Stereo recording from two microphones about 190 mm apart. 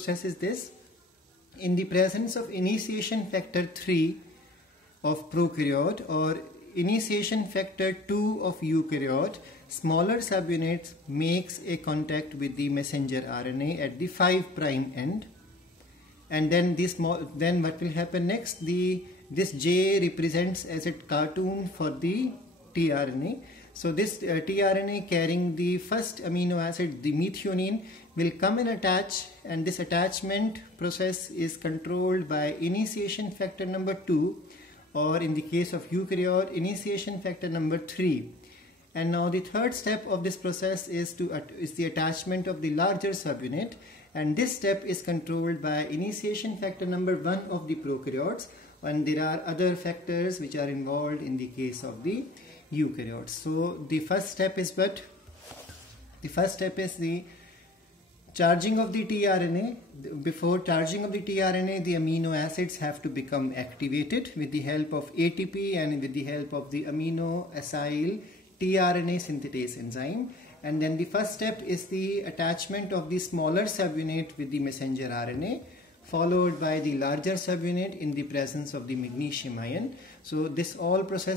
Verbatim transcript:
Stress is this: in the presence of initiation factor three of prokaryote or initiation factor two of eukaryote, smaller subunits makes a contact with the messenger R N A at the five prime end, and then this then what will happen next? The this J represents as a cartoon for the tRNA. So this uh, tRNA carrying the first amino acid, the methionine, will come and attach, and this attachment process is controlled by initiation factor number two, or in the case of eukaryote, initiation factor number three. And now the third step of this process is to uh, is the attachment of the larger subunit, and this step is controlled by initiation factor number one of the prokaryotes, and there are other factors which are involved in the case of the eukaryotes. So the first step is what? The first step is the charging of the tRNA. Before charging of the tRNA, the amino acids have to become activated with the help of A T P and with the help of the amino acyl tRNA synthetase enzyme. And then the first step is the attachment of the smaller subunit with the messenger R N A, followed by the larger subunit in the presence of the magnesium ion. So this all process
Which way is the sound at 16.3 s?
50° left (ahead or behind).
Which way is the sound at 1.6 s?
50° left (ahead or behind).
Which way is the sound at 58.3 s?
50° left (ahead or behind).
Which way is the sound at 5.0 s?
55° left (ahead or behind).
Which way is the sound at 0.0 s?
50° left (ahead or behind).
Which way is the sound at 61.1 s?
50° left (ahead or behind).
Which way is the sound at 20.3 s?
55° left (ahead or behind).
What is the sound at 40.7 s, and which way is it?
Speech, 50° left (ahead or behind).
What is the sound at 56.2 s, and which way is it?
Speech, 50° left (ahead or behind).